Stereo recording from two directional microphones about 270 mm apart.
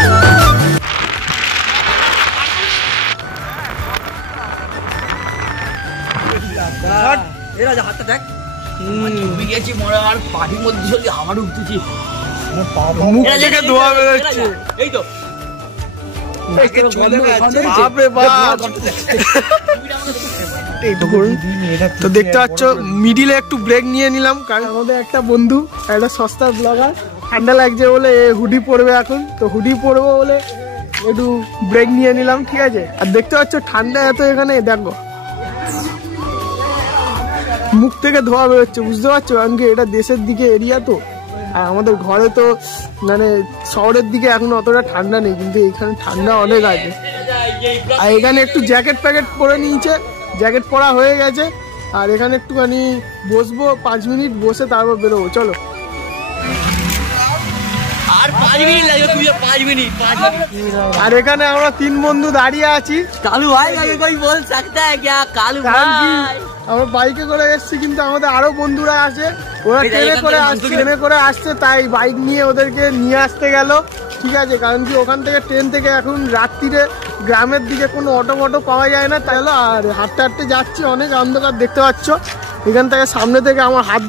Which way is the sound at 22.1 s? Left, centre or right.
Centre.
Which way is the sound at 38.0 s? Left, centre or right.
Centre.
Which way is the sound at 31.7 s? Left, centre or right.
Centre.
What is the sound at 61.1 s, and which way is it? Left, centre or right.
A man's voice, centre.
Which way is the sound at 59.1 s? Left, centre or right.
Right.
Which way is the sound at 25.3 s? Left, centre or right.
Centre.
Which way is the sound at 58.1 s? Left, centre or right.
Right.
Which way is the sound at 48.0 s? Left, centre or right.
Centre.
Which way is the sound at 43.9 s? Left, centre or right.
Centre.